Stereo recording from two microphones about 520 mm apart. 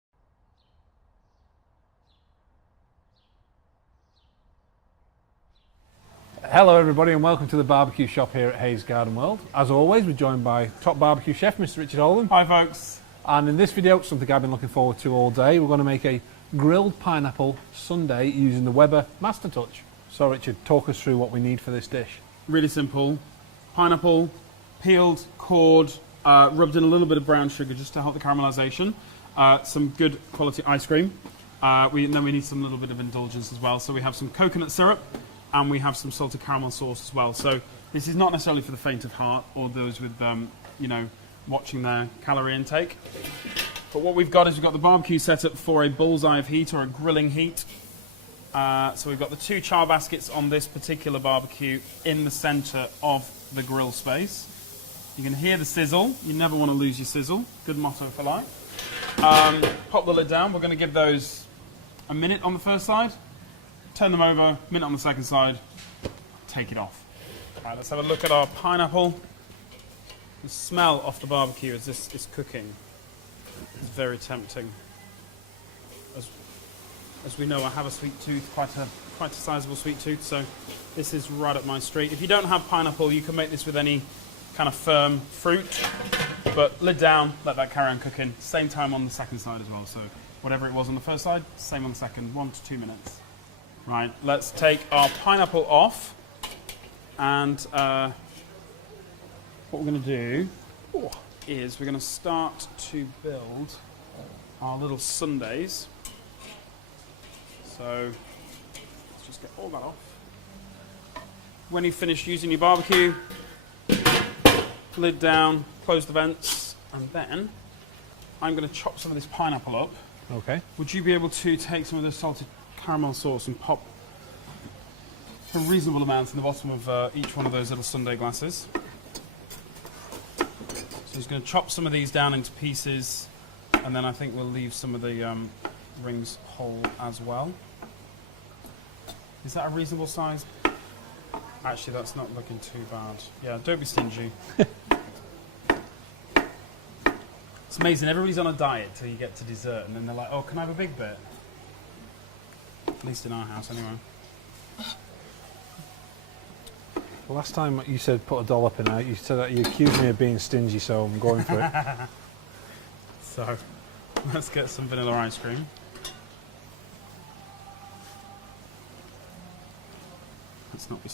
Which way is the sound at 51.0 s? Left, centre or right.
Left.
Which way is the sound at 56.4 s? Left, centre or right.
Left.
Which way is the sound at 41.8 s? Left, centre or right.
Left.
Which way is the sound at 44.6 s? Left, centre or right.
Left.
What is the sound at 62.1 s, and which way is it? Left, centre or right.
Speech, left.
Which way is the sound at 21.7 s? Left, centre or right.
Right.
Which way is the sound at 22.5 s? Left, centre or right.
Left.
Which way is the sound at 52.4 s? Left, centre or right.
Left.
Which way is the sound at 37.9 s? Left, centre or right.
Left.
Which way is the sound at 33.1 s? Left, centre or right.
Left.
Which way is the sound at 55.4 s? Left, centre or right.
Left.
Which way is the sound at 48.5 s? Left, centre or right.
Left.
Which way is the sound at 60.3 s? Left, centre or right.
Left.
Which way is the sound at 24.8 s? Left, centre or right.
Left.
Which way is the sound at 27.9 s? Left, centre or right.
Left.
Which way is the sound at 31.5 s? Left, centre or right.
Left.